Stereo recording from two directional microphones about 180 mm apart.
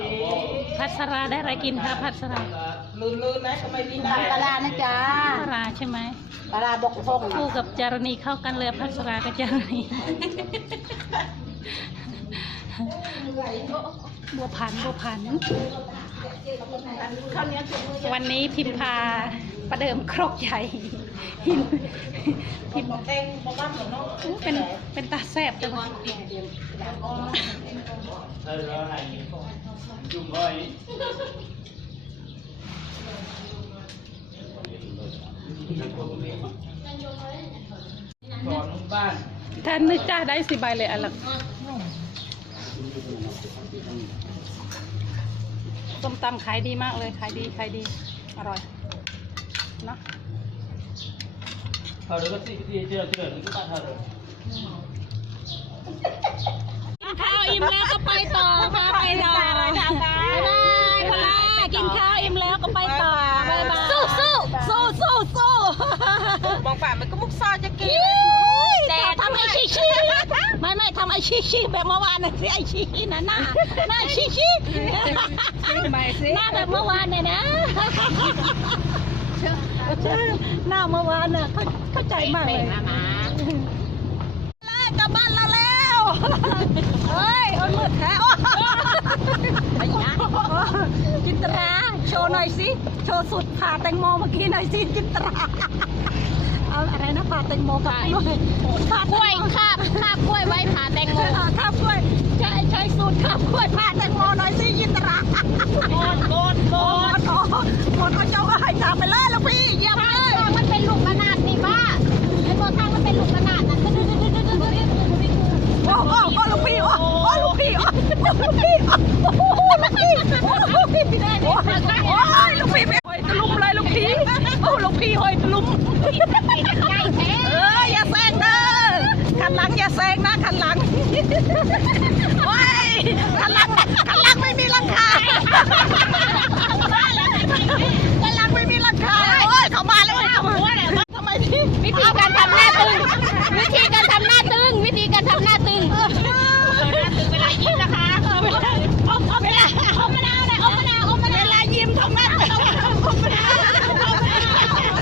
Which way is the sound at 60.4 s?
35° right (ahead or behind).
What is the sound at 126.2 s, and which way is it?
Vehicle, 45° left (ahead or behind).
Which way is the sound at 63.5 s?
25° right (ahead or behind).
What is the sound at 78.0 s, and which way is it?
Vehicle, 35° right (ahead or behind).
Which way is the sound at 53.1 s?
10° left (ahead or behind).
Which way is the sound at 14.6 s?
5° right (ahead or behind).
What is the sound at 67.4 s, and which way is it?
Speech, centre (ahead or behind).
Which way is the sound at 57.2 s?
30° right (ahead or behind).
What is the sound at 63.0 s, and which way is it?
Vehicle, 25° right (ahead or behind).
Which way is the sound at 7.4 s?
Centre (ahead or behind).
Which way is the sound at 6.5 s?
15° right (ahead or behind).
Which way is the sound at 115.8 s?
15° right (ahead or behind).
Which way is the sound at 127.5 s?
10° right (ahead or behind).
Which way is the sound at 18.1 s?
Centre (ahead or behind).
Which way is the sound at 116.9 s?
15° right (ahead or behind).